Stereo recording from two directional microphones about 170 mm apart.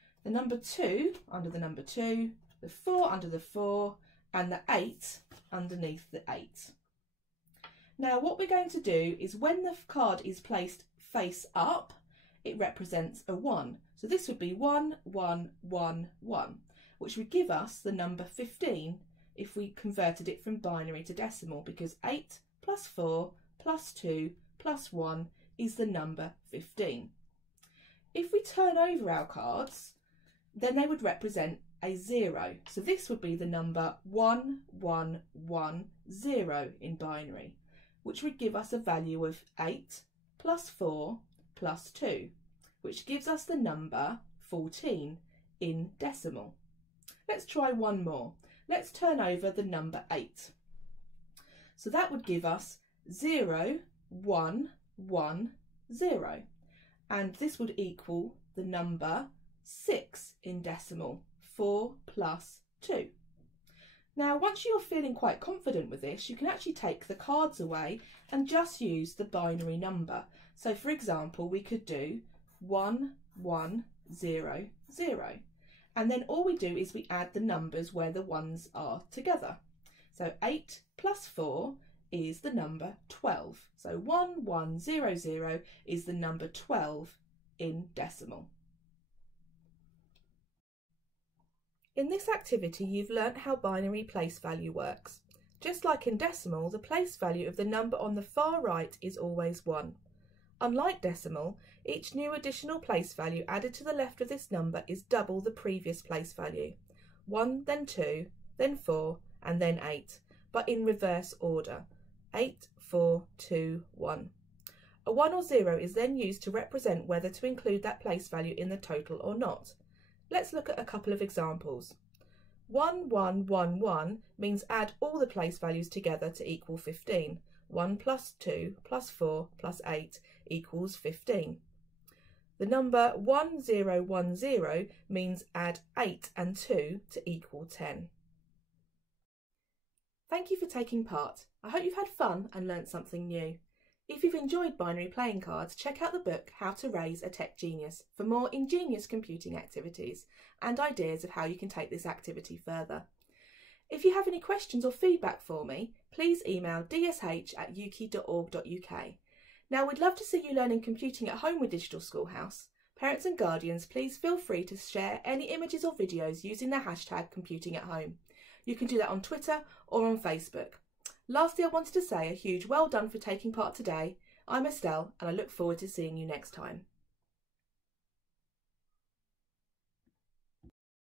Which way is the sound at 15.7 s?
40° left (ahead or behind).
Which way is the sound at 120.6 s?
10° right (ahead or behind).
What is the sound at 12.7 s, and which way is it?
Speech, 20° left (ahead or behind).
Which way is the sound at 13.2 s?
40° left (ahead or behind).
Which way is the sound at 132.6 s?
10° right (ahead or behind).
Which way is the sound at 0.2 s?
40° left (ahead or behind).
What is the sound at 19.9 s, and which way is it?
Speech, 40° left (ahead or behind).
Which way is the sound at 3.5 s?
40° left (ahead or behind).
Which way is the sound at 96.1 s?
Centre (ahead or behind).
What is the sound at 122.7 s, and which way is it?
Speech, 10° right (ahead or behind).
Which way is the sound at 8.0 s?
40° left (ahead or behind).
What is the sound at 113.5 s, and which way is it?
Speech, 15° right (ahead or behind).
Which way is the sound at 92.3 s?
5° right (ahead or behind).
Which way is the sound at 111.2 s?
Centre (ahead or behind).